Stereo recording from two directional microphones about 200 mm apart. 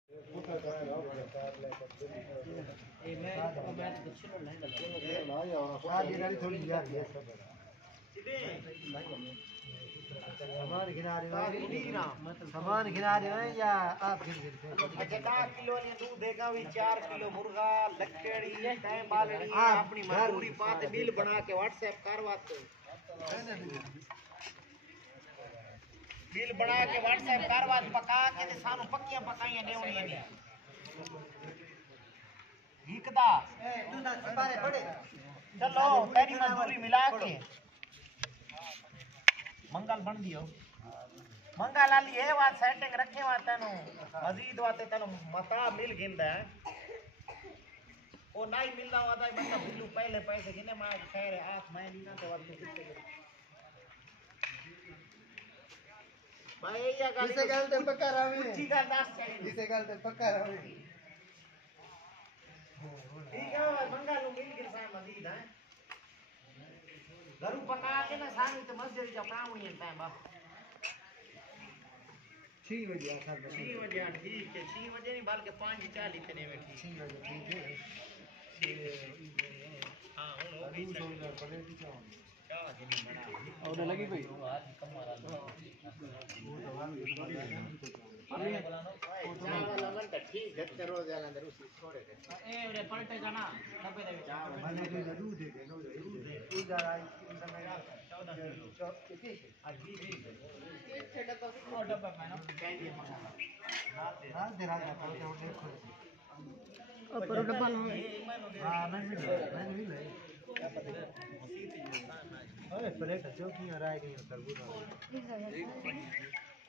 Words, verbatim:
सामान गिना रहे हो सामान गिना रहे हो या आप गिन गिन अच्छा किलो ने दूध देगा भी चार किलो मुर्गा लकड़ी टाइम बालड़ी अपनी पूरी बात बिल बना के व्हाट्सएप करवाते बिल बना के व्हाट्सएप करवा पका के ते सानू पक्कियां पकाइयां देवणियां ने हिकदा तू ना बारे बड़े चलो तेरी मजदूरी मिला के मंगल बन दियो मंगल वाली ये बात सेटिंग रखे वा तेनु मजीद वाते तेनु मता मिल गिंदा है ओ नहीं मिलदा वादा बंदा बिल्लू पहले पैसे गिने मां खैर आठ महीने ना तो वाते कितने भाई या गाली इसे गल ते पक्का रावे अच्छी गल दस इसे गल ते पक्का रावे ठीक है मंगल नु मिल गिर सा मजीद है घरू पका के ना सामी तो मस्जिद जा प्रावणी टाइम बस छह बजे आखर छह बजे ठीक है छह बजे नहीं बल्कि पाँच चालीस इतने में ठीक छह बजे ठीक है हां हुन हो गई पड़े की क्या क्या जनी बना और लगी भाई आज कम मारा वो तो अभी चावल लगन त ठीक है रोज आला अंदर उसी छोड़े के ए रे पलटे जाना नब्बे दे चावल मैंने कोई दूध दे दे दूध दे दूध जरा समय चौदह किलो कितने आज भी भी एक छड़ा तो और डब्बा में ना कह दिए मसाला रात दे रात दे रात का तो देखो और पर डब्बा हां मैं भी मैं भी ले अरे प्लेट जो की आ रहा है तरबूज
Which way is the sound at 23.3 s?
10° right (ahead or behind).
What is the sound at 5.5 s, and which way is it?
Speech, 30° left (ahead or behind).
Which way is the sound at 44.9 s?
25° left (ahead or behind).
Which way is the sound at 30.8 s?
40° right (ahead or behind).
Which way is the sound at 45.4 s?
35° left (ahead or behind).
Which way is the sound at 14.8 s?
40° right (ahead or behind).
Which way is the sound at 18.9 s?
45° right (ahead or behind).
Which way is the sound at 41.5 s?
15° left (ahead or behind).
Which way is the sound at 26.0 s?
50° right (ahead or behind).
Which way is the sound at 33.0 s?
35° right (ahead or behind).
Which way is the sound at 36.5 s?
5° right (ahead or behind).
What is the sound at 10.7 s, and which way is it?
Speech, 30° left (ahead or behind).